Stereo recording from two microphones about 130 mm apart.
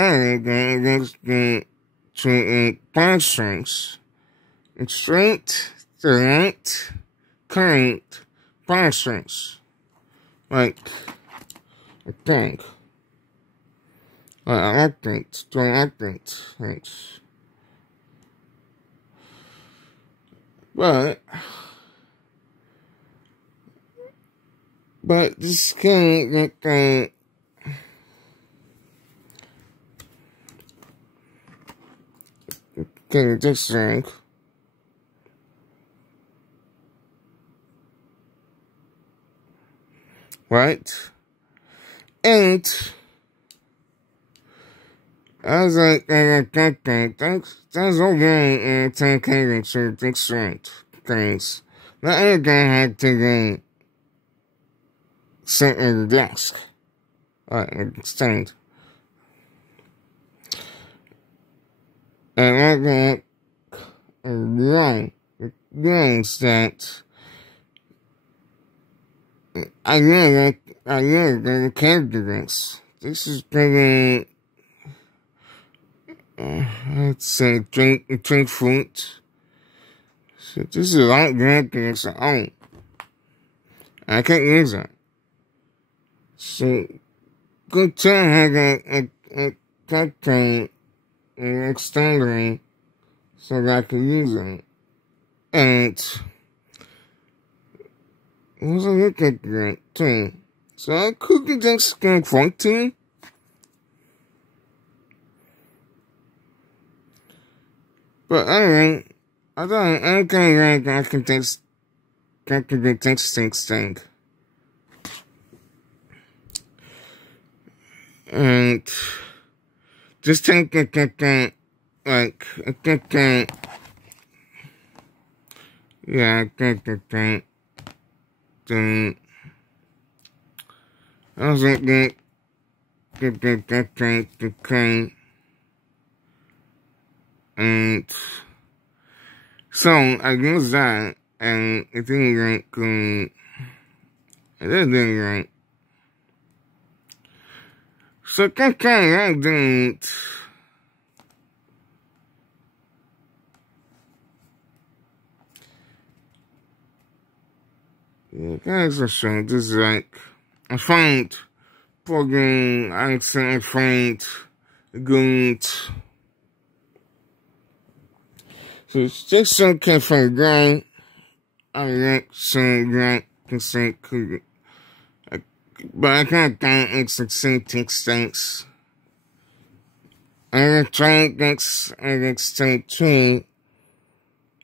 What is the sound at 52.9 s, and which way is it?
Speech, 25° left (ahead or behind).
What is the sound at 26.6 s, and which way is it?
Speech, 20° left (ahead or behind).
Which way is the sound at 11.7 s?
50° left (ahead or behind).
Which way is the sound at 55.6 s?
25° left (ahead or behind).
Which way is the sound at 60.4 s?
35° left (ahead or behind).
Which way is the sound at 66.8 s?
35° left (ahead or behind).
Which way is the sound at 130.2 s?
15° left (ahead or behind).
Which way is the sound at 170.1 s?
35° left (ahead or behind).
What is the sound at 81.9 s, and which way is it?
Speech, 30° left (ahead or behind).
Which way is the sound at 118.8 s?
10° left (ahead or behind).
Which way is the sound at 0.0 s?
20° left (ahead or behind).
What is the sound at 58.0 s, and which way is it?
Speech, 35° left (ahead or behind).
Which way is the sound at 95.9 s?
35° left (ahead or behind).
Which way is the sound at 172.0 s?
25° left (ahead or behind).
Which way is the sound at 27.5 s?
25° left (ahead or behind).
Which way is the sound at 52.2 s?
10° left (ahead or behind).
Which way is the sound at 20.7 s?
40° left (ahead or behind).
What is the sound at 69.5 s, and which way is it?
Grunt, 35° left (ahead or behind).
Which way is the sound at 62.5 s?
20° left (ahead or behind).